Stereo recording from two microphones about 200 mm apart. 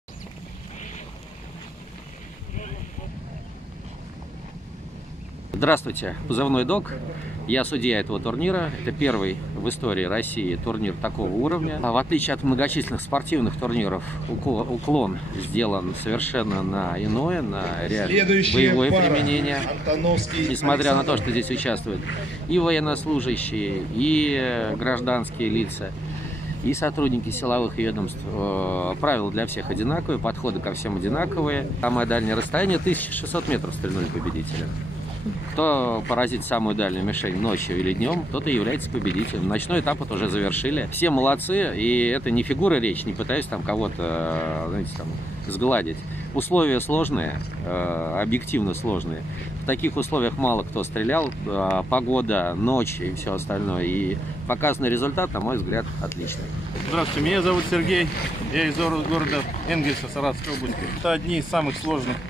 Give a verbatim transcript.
Здравствуйте, позывной Док. Я судья этого турнира. Это первый в истории России турнир такого уровня. В отличие от многочисленных спортивных турниров, уклон сделан совершенно на иное, на реальное боевое применение. Несмотря на то, что здесь участвуют и военнослужащие, и гражданские лица, и сотрудники силовых ведомств, правила для всех одинаковые, подходы ко всем одинаковые. Самое дальнее расстояние тысяча шестьсот метров стрельнули победители. Кто поразит самую дальнюю мишень ночью или днем, тот и является победителем. Ночной этап вот уже завершили. Все молодцы, и это не фигура речи, не пытаюсь там кого-то, знаете, там, сгладить. Условия сложные, объективно сложные. В таких условиях мало кто стрелял. Погода, ночь и все остальное. И показанный результат, на мой взгляд, отличный. Здравствуйте, меня зовут Сергей. Я из города Энгельса, Саратовской области. Это одни из самых сложных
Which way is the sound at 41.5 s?
5° left (ahead or behind).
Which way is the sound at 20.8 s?
5° left (ahead or behind).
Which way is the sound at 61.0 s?
Centre (ahead or behind).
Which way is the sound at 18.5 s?
5° left (ahead or behind).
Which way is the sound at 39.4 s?
10° left (ahead or behind).